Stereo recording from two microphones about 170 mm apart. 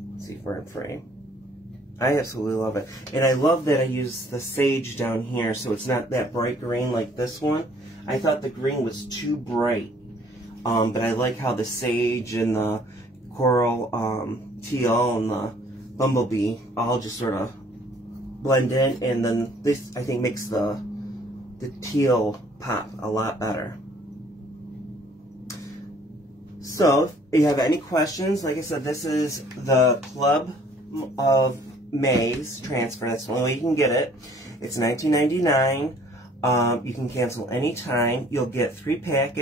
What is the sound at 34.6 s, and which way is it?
Speech, 20° left (ahead or behind).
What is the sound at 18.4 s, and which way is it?
Speech, 20° left (ahead or behind).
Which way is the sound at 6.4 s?
20° left (ahead or behind).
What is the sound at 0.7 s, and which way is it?
Speech, 20° left (ahead or behind).